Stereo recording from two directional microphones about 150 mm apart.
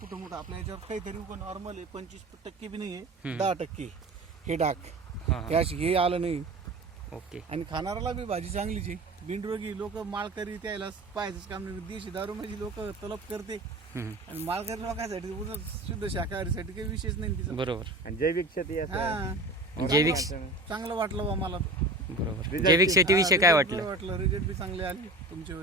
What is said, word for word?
कुठं मोठं आपल्या याच्यावर काहीतरी नॉर्मल आहे, पंचवीस टक्के बी नाही आहे, दहा टक्के हे डाग हे आलं नाही. ओके. आणि खाणाऱ्याला बी भाजी चांगलीच आहे. बिनरोगी लोक माळकरी त्याला पाहायचंच काम नाही. देशी दारू म्हणजे लोक तलब करते आणि माळकरी लोकांसाठी शुद्ध शाकाहारीसाठी काही विशेष नाही तिचं. बरोबर. आणि जैविक शेती जैविक चांगलं वाटलं बा मला. बरोबर. जैविक शेतीविषयी काय वाटलं? वाटलं रिझल्ट बी चांगले आले तुमच्या.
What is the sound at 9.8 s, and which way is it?
Speech, 5° right (ahead or behind).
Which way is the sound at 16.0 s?
35° right (ahead or behind).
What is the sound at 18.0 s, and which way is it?
Speech, 80° left.